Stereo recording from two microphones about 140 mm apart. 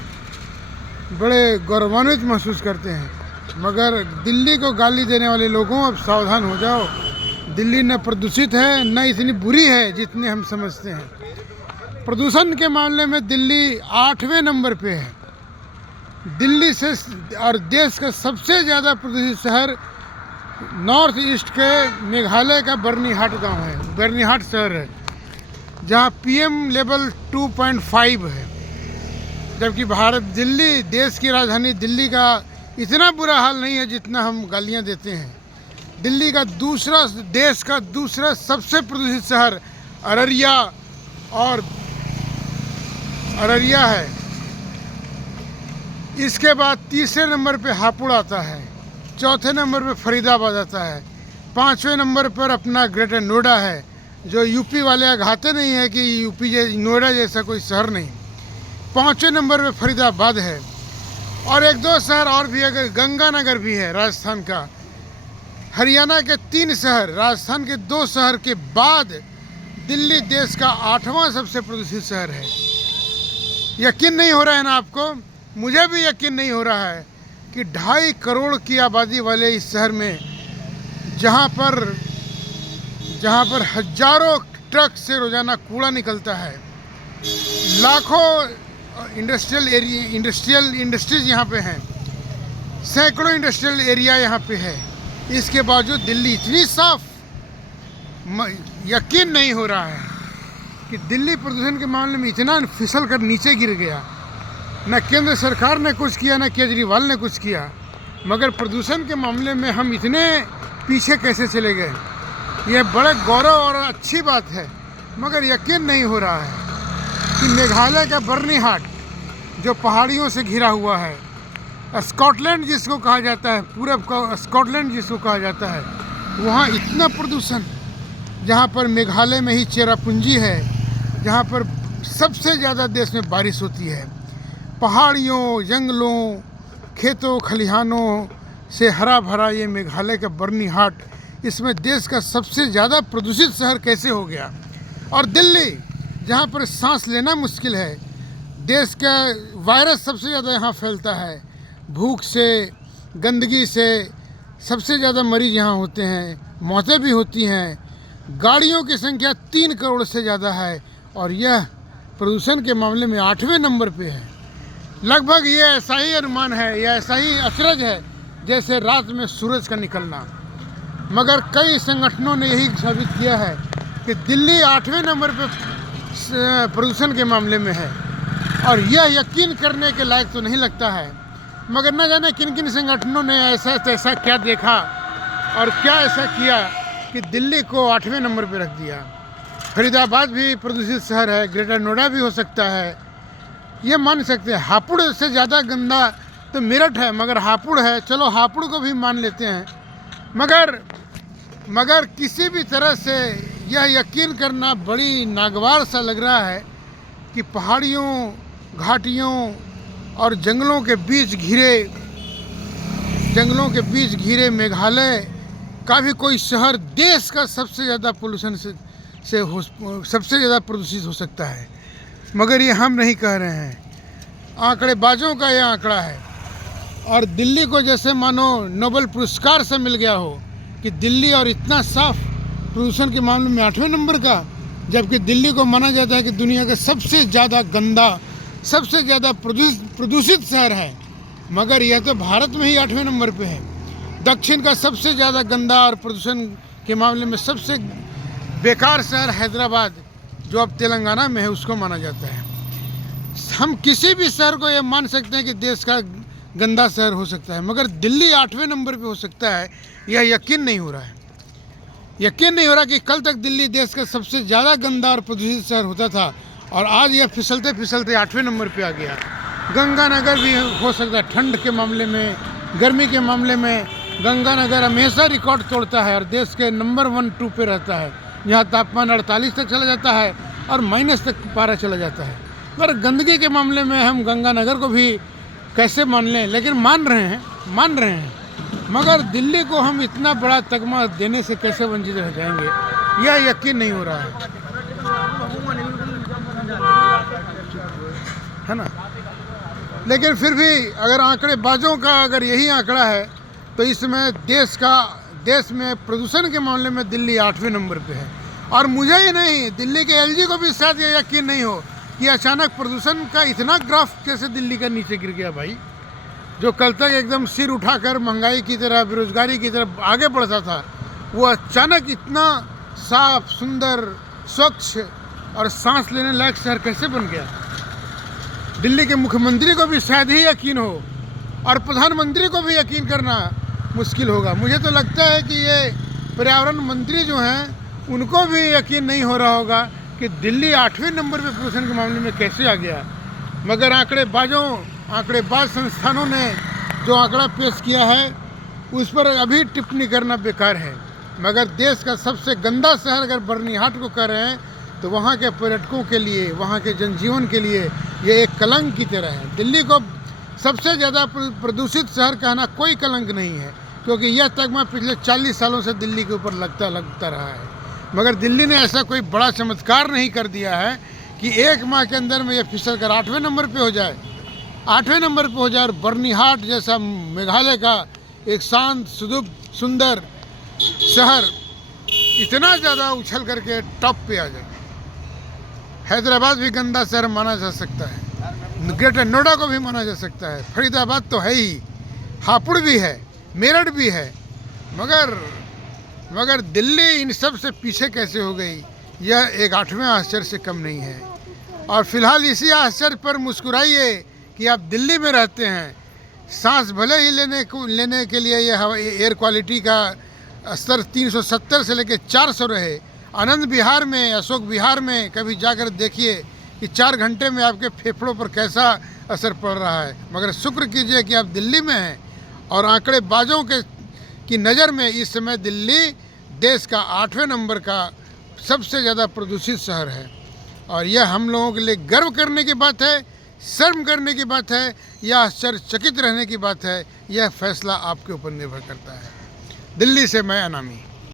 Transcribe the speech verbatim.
बड़े गौरवान्वित महसूस करते हैं। मगर दिल्ली को गाली देने वाले लोगों, अब सावधान हो जाओ। दिल्ली न प्रदूषित है, न इतनी बुरी है जितनी हम समझते हैं। प्रदूषण के मामले में दिल्ली आठवें नंबर पे है। दिल्ली से और देश का सबसे ज़्यादा प्रदूषित शहर नॉर्थ ईस्ट के मेघालय का बर्नीहाट गांव है, बर्नीहाट शहर है, जहां PM level two point five है। जबकि भारत दिल्ली, देश की राजधानी दिल्ली का इतना बुरा हाल नहीं है जितना हम गालियां देते हैं। दिल्ली का दूसरा, देश का दूसरा सबसे प्रदूषित शहर अररिया और अररिया है। इसके बाद तीसरे नंबर पे हापुड़ आता है, चौथे नंबर पे फरीदाबाद आता है, पाँचवें नंबर पर अपना ग्रेटर नोएडा है, जो यूपी वाले आघाते नहीं है कि यूपी जैसे नोएडा जैसा कोई शहर नहीं। पाँचवें नंबर पे फरीदाबाद है और एक दो शहर और भी, अगर गंगानगर भी है राजस्थान का। हरियाणा के तीन शहर, राजस्थान के दो शहर के बाद दिल्ली देश का आठवां सबसे प्रदूषित शहर है। यकीन नहीं हो रहा है ना आपको? मुझे भी यकीन नहीं हो रहा है कि ढाई करोड़ की आबादी वाले इस शहर में, जहां पर जहां पर हजारों ट्रक से रोजाना कूड़ा निकलता है, लाखों इंडस्ट्रियल एरिया इंडस्ट्रियल इंडस्ट्रीज यहाँ पे हैं, सैकड़ों इंडस्ट्रियल एरिया यहाँ पे है, इसके बावजूद दिल्ली इतनी साफ, यकीन नहीं हो रहा है कि दिल्ली प्रदूषण के मामले में इतना फिसल कर नीचे गिर गया। न केंद्र सरकार ने कुछ किया, न केजरीवाल ने कुछ किया, मगर प्रदूषण के मामले में हम इतने पीछे कैसे चले गए? यह बड़े गौरव और अच्छी बात है। मगर यकीन नहीं हो रहा है कि मेघालय का बर्नीहाट, जो पहाड़ियों से घिरा हुआ है, स्कॉटलैंड जिसको कहा जाता है, पूरब का स्कॉटलैंड जिसको कहा जाता है, वहाँ इतना प्रदूषण, जहाँ पर मेघालय में ही चेरापूंजी है, जहाँ पर सबसे ज़्यादा देश में बारिश होती है, पहाड़ियों, जंगलों, खेतों, खलिहानों से हरा भरा ये मेघालय का बर्नीहाट, इसमें देश का सबसे ज़्यादा प्रदूषित शहर कैसे हो गया? और दिल्ली, जहाँ पर सांस लेना मुश्किल है, देश का वायरस सबसे ज़्यादा यहाँ फैलता है, भूख से, गंदगी से सबसे ज़्यादा मरीज यहाँ होते हैं, मौतें भी होती हैं, गाड़ियों की संख्या तीन करोड़ से ज़्यादा है, और यह प्रदूषण के मामले में आठवें नंबर पे है। लगभग ये ऐसा ही अनुमान है, या ऐसा ही अचरज है जैसे रात में सूरज का निकलना। मगर कई संगठनों ने यही साबित किया है कि दिल्ली आठवें नंबर पे प्रदूषण के मामले में है, और यह यकीन करने के लायक तो नहीं लगता है। मगर न जाने किन किन संगठनों ने ऐसा तैसा क्या देखा और क्या ऐसा किया कि दिल्ली को आठवें नंबर पे रख दिया। फरीदाबाद भी प्रदूषित शहर है, ग्रेटर नोएडा भी हो सकता है, ये मान सकते हैं। हापुड़ से ज़्यादा गंदा तो मेरठ है, मगर हापुड़ है, चलो हापुड़ को भी मान लेते हैं। मगर मगर किसी भी तरह से यह यकीन करना बड़ी नागवार सा लग रहा है कि पहाड़ियों, घाटियों और जंगलों के बीच घिरे जंगलों के बीच घिरे मेघालय का भी कोई शहर देश का सबसे ज़्यादा पोल्यूशन से, से हो सबसे ज़्यादा प्रदूषित हो सकता है। मगर ये हम नहीं कह रहे हैं, आंकड़ेबाजों का ये आंकड़ा है। और दिल्ली को जैसे मानो नोबेल पुरस्कार से मिल गया हो कि दिल्ली और इतना साफ प्रदूषण के मामले में आठवें नंबर का, जबकि दिल्ली को माना जाता है कि दुनिया का सबसे ज़्यादा गंदा, सबसे ज़्यादा प्रदूषित शहर है, मगर यह तो भारत में ही आठवें नंबर पे है। दक्षिण का सबसे ज़्यादा गंदा और प्रदूषण के मामले में सबसे बेकार शहर हैदराबाद, जो अब तेलंगाना में है, उसको माना जाता है। हम किसी भी शहर को ये मान सकते हैं कि देश का गंदा शहर हो सकता है, मगर दिल्ली आठवें नंबर पे हो सकता है, यह यकीन नहीं हो रहा है। यकीन नहीं हो रहा कि कल तक दिल्ली देश का सबसे ज़्यादा गंदा और प्रदूषित शहर होता था और आज यह फिसलते फिसलते आठवें नंबर पे आ गया। गंगानगर भी हो सकता है ठंड के मामले में, गर्मी के मामले में गंगानगर हमेशा रिकॉर्ड तोड़ता है और देश के नंबर वन टू पे रहता है, जहाँ तापमान अड़तालीस तक चला जाता है और माइनस तक पारा चला जाता है। पर गंदगी के मामले में हम गंगानगर को भी कैसे मान लें, लेकिन मान रहे हैं मान रहे हैं मगर दिल्ली को हम इतना बड़ा तगमा देने से कैसे वंचित रह जाएंगे, यह यकीन नहीं हो रहा है, है ना। लेकिन फिर भी अगर आंकड़ेबाजों का अगर यही आंकड़ा है तो इसमें देश का देश में प्रदूषण के मामले में दिल्ली आठवें नंबर पे है। और मुझे ही नहीं, दिल्ली के एलजी को भी शायद ये यकीन नहीं हो कि अचानक प्रदूषण का इतना ग्राफ कैसे दिल्ली का नीचे गिर गया भाई। जो कल तक एकदम सिर उठाकर महंगाई की तरह, बेरोजगारी की तरफ आगे बढ़ता था, वो अचानक इतना साफ, सुंदर, स्वच्छ और सांस लेने लायक शहर कैसे बन गया। दिल्ली के मुख्यमंत्री को भी शायद ही यकीन हो और प्रधानमंत्री को भी यकीन करना मुश्किल होगा। मुझे तो लगता है कि ये पर्यावरण मंत्री जो हैं उनको भी यकीन नहीं हो रहा होगा कि दिल्ली आठवें नंबर पे प्रदूषण के मामले में कैसे आ गया। मगर आंकड़ेबाजों आंकड़ेबाज संस्थानों ने जो आंकड़ा पेश किया है उस पर अभी टिप्पणी करना बेकार है। मगर देश का सबसे गंदा शहर अगर बर्निहाट को कह रहे हैं तो वहाँ के पर्यटकों के लिए, वहाँ के जनजीवन के लिए ये एक कलंक की तरह है। दिल्ली को सबसे ज़्यादा प्रदूषित शहर कहना कोई कलंक नहीं है, क्योंकि यह तगमा पिछले चालीस सालों से दिल्ली के ऊपर लगता लगता रहा है। मगर दिल्ली ने ऐसा कोई बड़ा चमत्कार नहीं कर दिया है कि एक माह के अंदर में यह फिसल कर आठवें नंबर पे हो जाए आठवें नंबर पे हो जाए और बर्निहाट जैसा मेघालय का एक शांत, सुदूर, सुंदर शहर इतना ज़्यादा उछल करके टॉप पे आ जाए। हैदराबाद भी गंदा शहर माना जा सकता है, ग्रेटर नोएडा को भी माना जा सकता है, फरीदाबाद तो है ही, हापुड़ भी है, मेरठ भी है, मगर मगर दिल्ली इन सब से पीछे कैसे हो गई, यह एक आठवें आश्चर्य से कम नहीं है। और फिलहाल इसी आश्चर्य पर मुस्कुराइए कि आप दिल्ली में रहते हैं। सांस भले ही लेने को लेने के लिए यह एयर क्वालिटी का स्तर तीन सौ सत्तर से लेकर चार सौ रहे। आनंद विहार में, अशोक विहार में कभी जाकर देखिए कि चार घंटे में आपके फेफड़ों पर कैसा असर पड़ रहा है। मगर शुक्र कीजिए कि आप दिल्ली में हैं और आंकड़ेबाजों के की नज़र में इस समय दिल्ली देश का आठवें नंबर का सबसे ज़्यादा प्रदूषित शहर है। और यह हम लोगों के लिए गर्व करने की बात है, शर्म करने की बात है या आश्चर्यचकित रहने की बात है, यह फैसला आपके ऊपर निर्भर करता है। दिल्ली से मैं अनामी।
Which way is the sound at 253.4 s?
40° left (ahead or behind).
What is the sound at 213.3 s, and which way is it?
Speech, 35° left (ahead or behind).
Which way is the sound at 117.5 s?
25° right (ahead or behind).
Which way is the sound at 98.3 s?
25° left (ahead or behind).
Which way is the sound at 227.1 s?
65° left (ahead or behind).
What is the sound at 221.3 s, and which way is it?
Speech, 30° left (ahead or behind).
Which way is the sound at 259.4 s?
30° left (ahead or behind).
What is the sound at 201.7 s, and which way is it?
Speech, 25° left (ahead or behind).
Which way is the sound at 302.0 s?
15° right (ahead or behind).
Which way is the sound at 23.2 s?
25° right (ahead or behind).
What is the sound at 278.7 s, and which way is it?
Speech, 35° right (ahead or behind).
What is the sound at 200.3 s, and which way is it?
Speech, 15° right (ahead or behind).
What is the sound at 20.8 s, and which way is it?
Speech, 40° right (ahead or behind).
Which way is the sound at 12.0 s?
35° right (ahead or behind).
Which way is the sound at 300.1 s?
25° right (ahead or behind).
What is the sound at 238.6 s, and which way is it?
A man's voice, 40° left (ahead or behind).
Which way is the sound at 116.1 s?
25° right (ahead or behind).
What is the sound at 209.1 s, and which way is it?
Speech, 30° left (ahead or behind).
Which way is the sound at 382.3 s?
15° left (ahead or behind).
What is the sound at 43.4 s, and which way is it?
Speech, 15° left (ahead or behind).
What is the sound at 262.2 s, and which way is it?
A man's voice, 45° left (ahead or behind).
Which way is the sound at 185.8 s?
20° right (ahead or behind).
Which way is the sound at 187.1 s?
20° right (ahead or behind).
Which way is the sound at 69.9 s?
30° left (ahead or behind).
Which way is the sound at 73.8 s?
25° left (ahead or behind).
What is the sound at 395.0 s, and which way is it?
A man's voice, 25° left (ahead or behind).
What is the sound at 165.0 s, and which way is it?
A man's voice, 15° left (ahead or behind).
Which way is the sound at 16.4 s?
30° right (ahead or behind).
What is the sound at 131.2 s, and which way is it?
A man's voice, 20° left (ahead or behind).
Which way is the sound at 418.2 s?
30° left (ahead or behind).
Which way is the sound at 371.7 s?
20° left (ahead or behind).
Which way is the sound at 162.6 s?
40° left (ahead or behind).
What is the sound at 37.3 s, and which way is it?
Speech, 15° left (ahead or behind).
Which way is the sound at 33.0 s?
10° left (ahead or behind).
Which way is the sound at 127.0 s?
30° left (ahead or behind).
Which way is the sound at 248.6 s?
20° left (ahead or behind).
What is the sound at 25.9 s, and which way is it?
Speech, 20° left (ahead or behind).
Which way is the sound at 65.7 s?
25° left (ahead or behind).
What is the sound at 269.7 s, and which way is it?
Speech, 25° right (ahead or behind).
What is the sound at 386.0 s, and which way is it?
Speech, 25° left (ahead or behind).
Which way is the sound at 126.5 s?
5° left (ahead or behind).